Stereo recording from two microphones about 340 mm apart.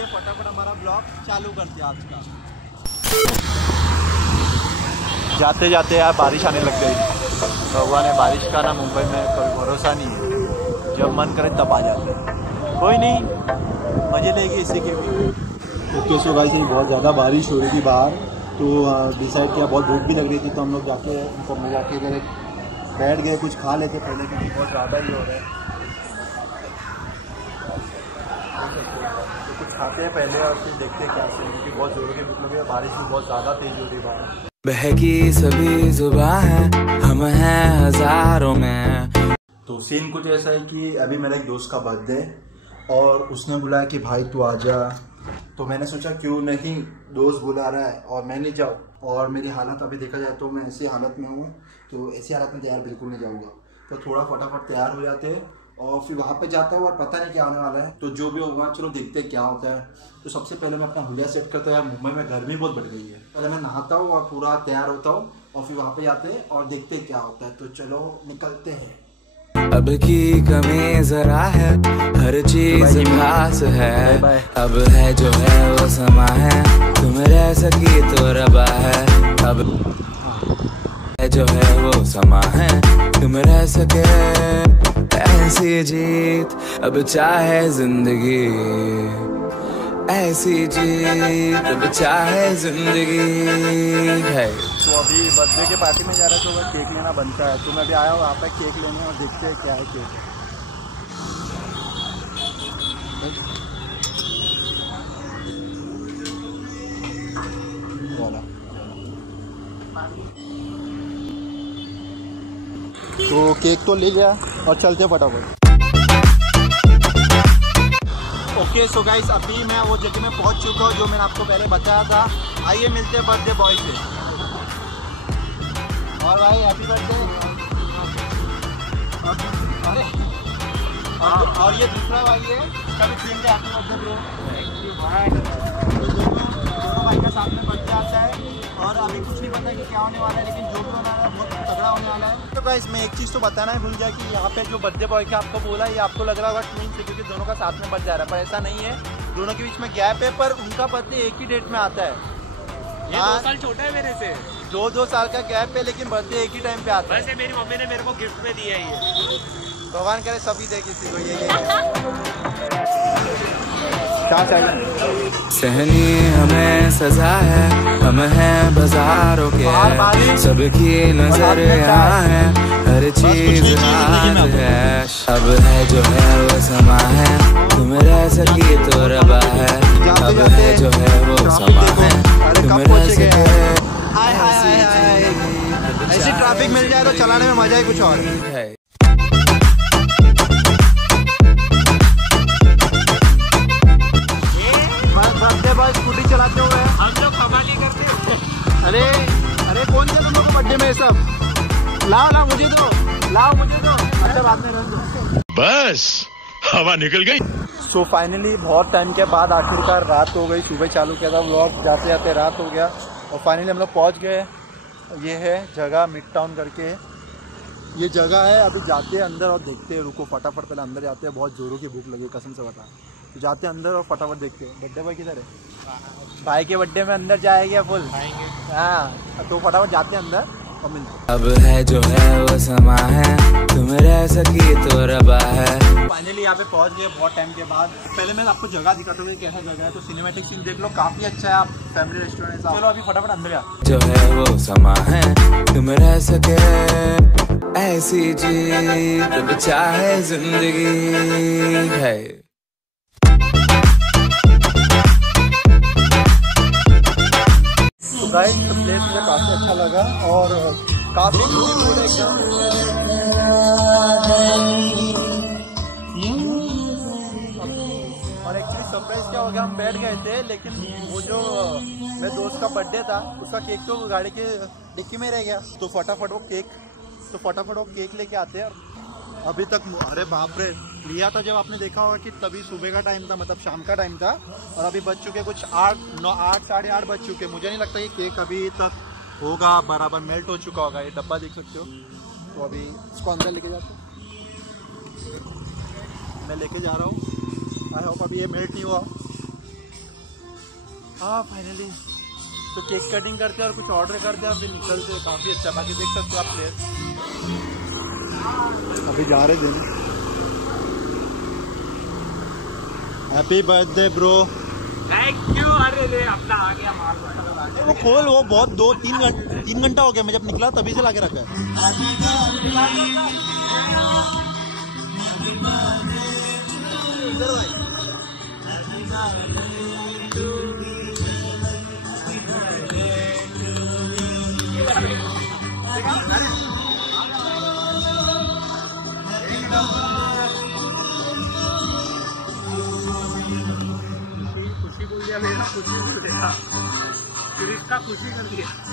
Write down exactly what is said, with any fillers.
फटाफट हमारा ब्लॉग चालू करते हैं आज का। जाते जाते यार बारिश आने लग गई। भगवान ने बारिश का ना मुंबई में कोई भरोसा नहीं है, जब मन करे तब आ जाता है। कोई नहीं, मजे लेगी इसी के भी। ओके सो गाइस, बहुत ज़्यादा बारिश हो रही थी बाहर, तो डिसाइड किया, बहुत भूख भी लग रही थी, तो हम लोग जाके सब में जाके इधर बैठ गए, कुछ खा लेते पहले, क्योंकि बहुत ज़्यादा ही हो रहा है। तो कुछ खाते हैं पहले और फिर देखते हैं क्या से, क्योंकि बहुत ज़ोरों की भूख लगी है, बारिश भी बहुत ज़्यादा तेज हो रही है बाहर। बहकी सभी जुबान है, हम हैं हज़ारों में। तो सीन कुछ ऐसा है कि अभी मेरा एक दोस्त का बर्थडे और उसने बुलाया कि भाई तू आ जा, तो मैंने सोचा क्यों नहीं, दोस्त बुला रहा है और मैं नहीं जाऊँ। और मेरी हालत अभी देखा जाए तो मैं ऐसी हालत में हूँ, तो ऐसी हालत में तैयार बिल्कुल नहीं जाऊँगा। तो थोड़ा फटाफट तैयार हो जाते हैं और फिर वहाँ पे जाता हूँ और पता नहीं क्या आने वाला है, तो जो भी होगा चलो देखते हैं क्या होता है। तो सबसे पहले मैं अपना हुलिया सेट करता हूँ। यार मुंबई में गर्मी बहुत बढ़ गई है। पहले मैं नहाता हूँ और पूरा तैयार होता हूँ और फिर वहाँ पे जाते हैं और देखते हैं क्या होता है। तो चलो निकलते हैं। अब की कमी जरा है, हर चीज खास है, अब है जो है वो समा है, तुम रह सकी तो रबा है। अब है जो है वो समा है, तुम रह सके ऐसी जीत, अब चाहे जिंदगी ऐसी जीत, अब चाहे जिंदगी है। तो अभी बर्थडे के पार्टी में जा रहे हैं, तो वह केक लेना बनता है, तो मैं अभी आया हूँ वहाँ पे केक लेने और देखते हैं क्या है केक। तो केक तो ले लिया और चलते फटाफट। ओके सो गाइस, अभी मैं वो जगह में पहुंच चुका हूँ जो मैंने आपको पहले बताया था। आइए मिलते हैं बर्थडे बॉय से। और भाई हैप्पी बर्थडे। अरे और, और ये दूसरा भाई है, इसका भी सेम हैप्पी बर्थडे ब्रो। दोनों भाई का सामने बर्थडे आता है और अभी कुछ नहीं पता कि क्या होने वाला है, लेकिन जो भी होने वाला है बहुत तगड़ा होने वाला है। तो गाइस मैं एक चीज़ तो बताना है भूल गया कि यहाँ पे जो बर्थडे बॉय का आपको बोला, ये आपको लग रहा होगा ट्विंस है, क्योंकि दोनों का साथ में बच जा रहा है, पर ऐसा नहीं है। दोनों के बीच में गैप है, पर उनका बर्थडे एक ही डेट में आता है। ये दो साल छोटा है मेरे से, दो दो साल का गैप है, लेकिन बर्थडे एक ही टाइम पे आता है। वैसे मेरी मम्मी ने मेरे को गिफ्ट में दिया है ये, भगवान करे सभी दे किसी को। ये सहनी हमें सजा है, हम हैं बाजारों के, सबकी नजर यहाँ है, हर चीज है। अब है जो है वो समा है, तुम रह सकी तो रबा है। अब है जो है वो समा है, तुम रह सके। ऐसी ट्रैफिक मिल जाए तो चलाने में मजा ही कुछ और है। स्कूटी चलाते हुए हम लोग कमाली करते हैं। अरे अरे कौन से तुम लोग को बर्थडे में सब लाओ लाओ मुझे दो लाओ मुझे दो अच्छा बात में रह बस हवा निकल गई। सो so फाइनली बहुत टाइम के बाद आखिरकार रात हो गई। सुबह चालू किया था व्लॉग, जाते जाते रात हो गया और फाइनली हम लोग पहुँच गए। ये है जगह मिड टाउन करके ये जगह है। अभी जाते हैं अंदर और देखते हैं। रुको फटाफट पहले अंदर जाते हैं, बहुत जोरों की भूख लगी कसम से बता। तो जाते हैं अंदर और फटाफट देखते हैं। बर्थडे भाई किधर है? भाई के बर्थडे में अंदर जाएगा फुल हाँ। तो फटाफट जाते हैं अंदर और मिलते। अब है जो है वो समा है, तुम रह सकी तो रबा है। फाइनली यहाँ पे पहुँच गए बहुत टाइम के बाद। पहले मैं आपको जगह दिखाता हूँ कैसा जगह है। तो सिनेमैटिक सीन देख लो, काफी अच्छा है। आप फैमिली रेस्टोरेंट चलो अभी फटाफट अंदर आ। जो है वो समा है, तुम रह सके ऐसी जीत चाहे जिंदगी है। गाइस तो प्लेस मुझे काफ़ी अच्छा लगा और काफ़ी ब्यूटीफुल और एक्चुअली सरप्राइज क्या हो गया, हम बैठ गए थे लेकिन वो जो मेरे दोस्त का बर्थडे था उसका केक तो गाड़ी के डिक्की में रह गया। तो फटाफट वो केक तो फटाफट वो केक लेके आते हैं। अभी तक अरे बाप रे लिया था जब आपने देखा होगा कि तभी सुबह का टाइम था, मतलब शाम का टाइम था और अभी बज चुके कुछ आठ नौ आठ साढ़े आठ बज चुके। मुझे नहीं लगता कि केक अभी तक होगा बराबर मेल्ट हो चुका होगा। ये डब्बा देख सकते हो। तो अभी इसको अंदर लेके जाते मैं लेके जा रहा हूँ। आई होप अभी ये मेल्ट नहीं हुआ। हाँ फाइनली तो केक कटिंग करते हैं और कुछ ऑर्डर करते हैं फिर निकलते हैं। काफ़ी अच्छा बाकी देख सकते हो आप प्लेस। अभी जा रहे देने। Happy birthday bro. Thank you. अरे रे अपना आ गया माल। वो खोल वो बहुत दो तीन घंटे तीन घंटा हो गया मैं जब निकला तभी से लाके रखा है। खुशी बोल दिया, खुशी देखा, खुशी कर दिया।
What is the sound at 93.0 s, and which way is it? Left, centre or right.
Music, centre.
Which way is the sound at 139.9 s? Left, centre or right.
Centre.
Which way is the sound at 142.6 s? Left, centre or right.
Centre.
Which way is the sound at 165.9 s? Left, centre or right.
Centre.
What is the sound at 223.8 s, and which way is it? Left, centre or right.
Speech, centre.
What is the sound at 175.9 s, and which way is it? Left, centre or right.
Music, centre.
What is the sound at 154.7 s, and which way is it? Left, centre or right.
Speech, centre.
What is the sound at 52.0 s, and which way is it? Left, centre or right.
Speech, right.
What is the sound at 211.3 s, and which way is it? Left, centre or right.
Speech, centre.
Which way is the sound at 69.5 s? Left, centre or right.
Centre.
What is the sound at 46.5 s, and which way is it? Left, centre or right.
A man's voice, centre.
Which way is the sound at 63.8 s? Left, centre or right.
Right.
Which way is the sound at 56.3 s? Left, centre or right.
Right.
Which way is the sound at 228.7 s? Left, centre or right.
Centre.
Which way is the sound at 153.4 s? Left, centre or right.
Centre.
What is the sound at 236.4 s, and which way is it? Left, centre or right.
Speech, left.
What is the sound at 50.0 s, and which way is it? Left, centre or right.
Speech, right.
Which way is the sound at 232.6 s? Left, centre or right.
Centre.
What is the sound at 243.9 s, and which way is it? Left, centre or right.
Music, centre.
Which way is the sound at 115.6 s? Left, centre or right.
Centre.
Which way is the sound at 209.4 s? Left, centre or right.
Centre.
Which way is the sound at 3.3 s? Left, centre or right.
Centre.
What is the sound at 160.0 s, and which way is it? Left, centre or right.
Speech, centre.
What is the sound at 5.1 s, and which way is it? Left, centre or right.
Speech, centre.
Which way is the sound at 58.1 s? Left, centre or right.
Centre.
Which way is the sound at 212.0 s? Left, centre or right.
Centre.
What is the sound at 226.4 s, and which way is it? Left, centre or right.
Speech, centre.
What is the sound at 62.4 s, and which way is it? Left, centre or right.
Speech, centre.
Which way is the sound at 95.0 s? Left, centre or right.
Centre.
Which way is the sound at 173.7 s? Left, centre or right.
Centre.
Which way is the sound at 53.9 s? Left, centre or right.
Right.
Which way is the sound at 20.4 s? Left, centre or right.
Centre.